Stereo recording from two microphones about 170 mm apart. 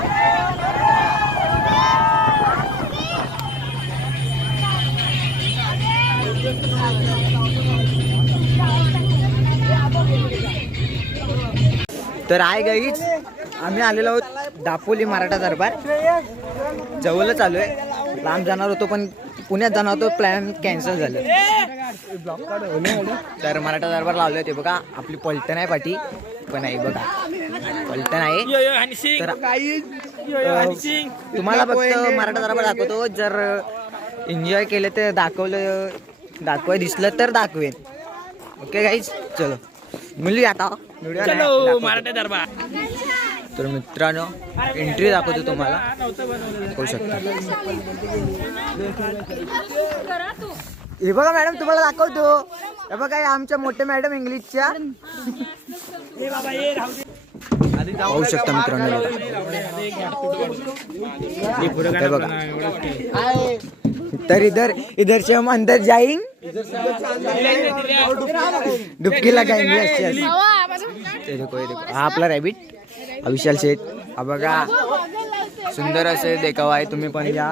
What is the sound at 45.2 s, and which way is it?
Speech, 75° left (ahead or behind).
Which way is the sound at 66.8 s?
35° left (ahead or behind).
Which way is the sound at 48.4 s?
45° left (ahead or behind).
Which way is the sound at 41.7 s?
15° left (ahead or behind).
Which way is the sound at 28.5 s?
45° left (ahead or behind).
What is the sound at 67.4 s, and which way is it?
Speech, 55° left (ahead or behind).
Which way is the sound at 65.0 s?
40° left (ahead or behind).